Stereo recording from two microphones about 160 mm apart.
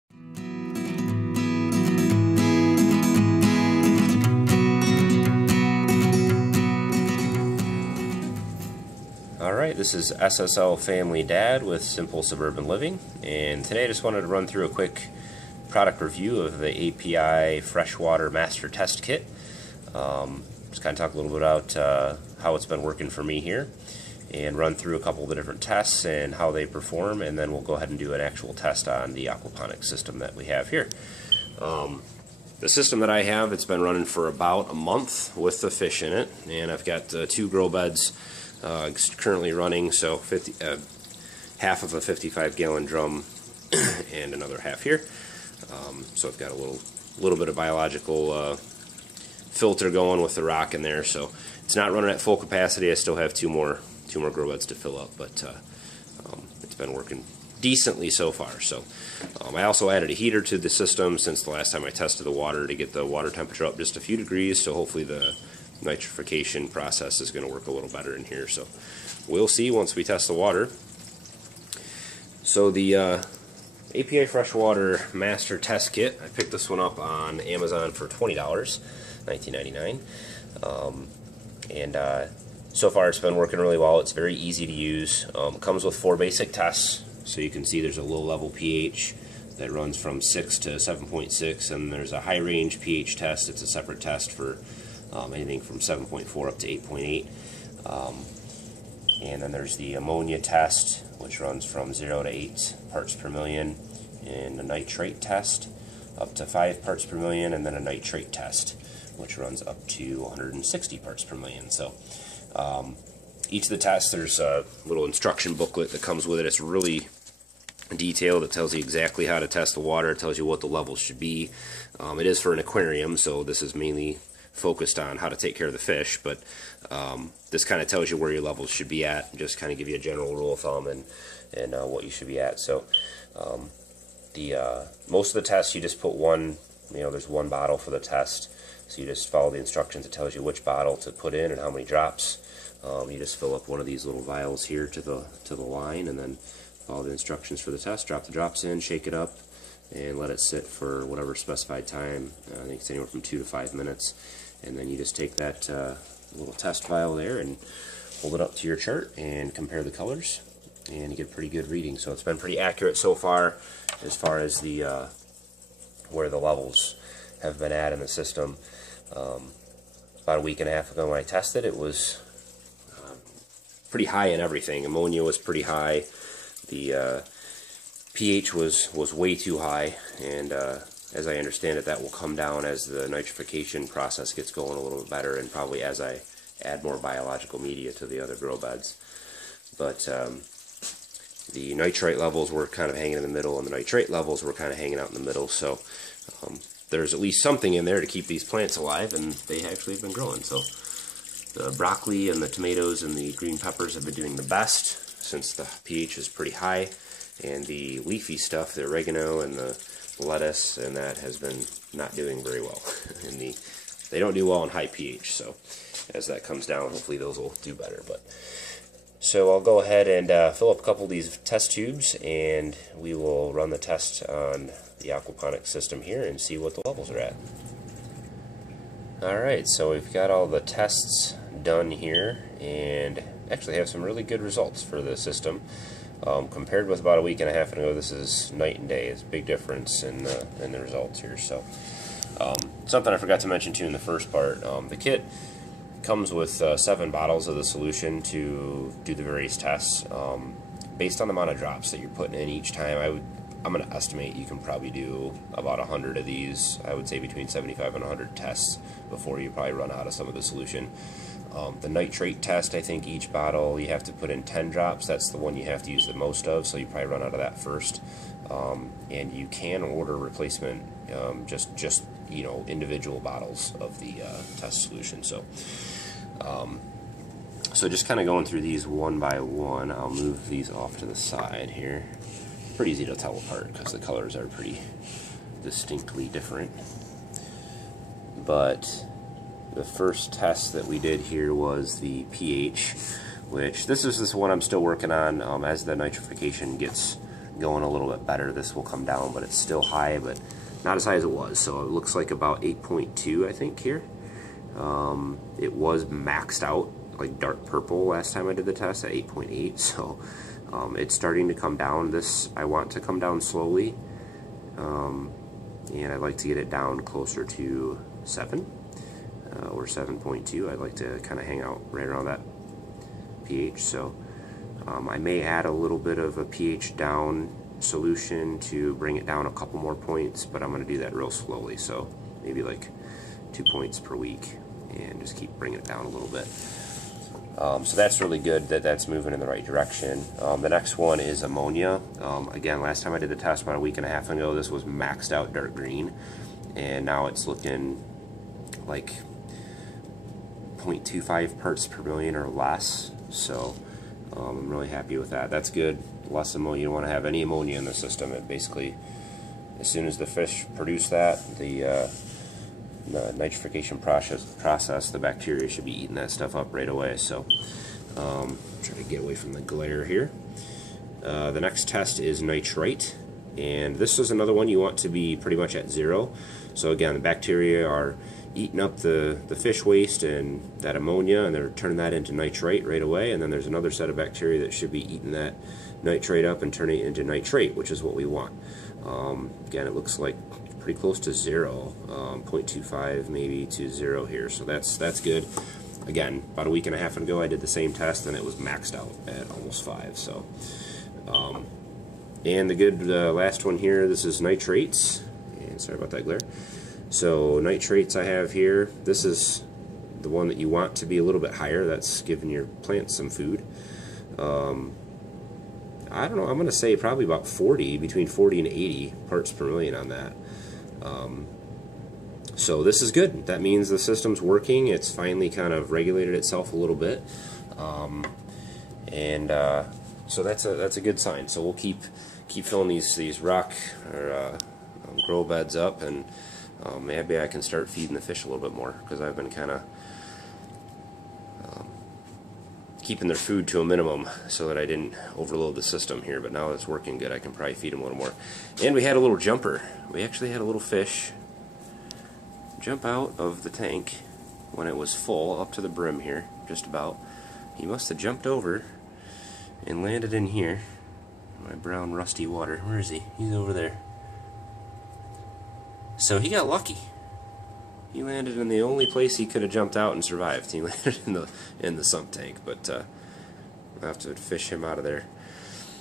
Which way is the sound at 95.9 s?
Centre (ahead or behind).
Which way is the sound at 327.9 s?
5° left (ahead or behind).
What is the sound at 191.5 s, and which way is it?
Speech, 5° left (ahead or behind).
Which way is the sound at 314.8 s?
10° right (ahead or behind).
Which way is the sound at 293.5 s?
Centre (ahead or behind).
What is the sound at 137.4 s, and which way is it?
Speech, 10° left (ahead or behind).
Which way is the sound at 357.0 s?
Centre (ahead or behind).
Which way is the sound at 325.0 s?
10° right (ahead or behind).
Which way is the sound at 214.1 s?
Centre (ahead or behind).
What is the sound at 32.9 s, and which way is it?
Speech, 5° left (ahead or behind).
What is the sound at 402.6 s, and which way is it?
Speech, centre (ahead or behind).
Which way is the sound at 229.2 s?
Centre (ahead or behind).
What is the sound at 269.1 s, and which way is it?
Speech, centre (ahead or behind).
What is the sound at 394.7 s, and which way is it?
Speech, centre (ahead or behind).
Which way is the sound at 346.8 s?
Centre (ahead or behind).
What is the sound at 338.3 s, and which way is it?
Speech, 35° left (ahead or behind).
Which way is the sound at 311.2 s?
Centre (ahead or behind).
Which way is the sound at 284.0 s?
Centre (ahead or behind).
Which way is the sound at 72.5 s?
10° left (ahead or behind).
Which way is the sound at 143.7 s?
5° left (ahead or behind).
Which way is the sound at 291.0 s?
5° left (ahead or behind).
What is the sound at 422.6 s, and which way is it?
Speech, centre (ahead or behind).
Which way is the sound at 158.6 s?
10° left (ahead or behind).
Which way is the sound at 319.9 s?
Centre (ahead or behind).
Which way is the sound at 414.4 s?
5° right (ahead or behind).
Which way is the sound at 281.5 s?
10° right (ahead or behind).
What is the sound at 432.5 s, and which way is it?
Speech, 10° left (ahead or behind).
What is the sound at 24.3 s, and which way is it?
Speech, centre (ahead or behind).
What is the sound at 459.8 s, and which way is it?
Speech, 5° left (ahead or behind).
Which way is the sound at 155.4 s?
25° left (ahead or behind).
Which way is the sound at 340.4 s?
Centre (ahead or behind).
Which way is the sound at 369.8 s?
Centre (ahead or behind).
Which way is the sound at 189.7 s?
10° left (ahead or behind).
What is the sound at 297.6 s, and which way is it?
Speech, 5° right (ahead or behind).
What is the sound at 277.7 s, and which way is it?
Speech, 5° left (ahead or behind).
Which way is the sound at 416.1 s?
5° right (ahead or behind).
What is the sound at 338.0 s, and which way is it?
Speech, 10° left (ahead or behind).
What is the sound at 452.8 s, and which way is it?
Speech, 5° left (ahead or behind).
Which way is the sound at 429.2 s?
5° left (ahead or behind).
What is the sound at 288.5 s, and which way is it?
Speech, 5° left (ahead or behind).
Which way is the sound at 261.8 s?
5° right (ahead or behind).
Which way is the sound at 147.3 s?
Centre (ahead or behind).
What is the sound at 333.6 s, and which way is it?
Speech, centre (ahead or behind).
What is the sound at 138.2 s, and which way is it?
Speech, 90° left.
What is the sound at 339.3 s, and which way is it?
Speech, 20° left (ahead or behind).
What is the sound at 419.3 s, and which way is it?
Speech, centre (ahead or behind).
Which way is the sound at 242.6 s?
5° left (ahead or behind).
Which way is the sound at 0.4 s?
Centre (ahead or behind).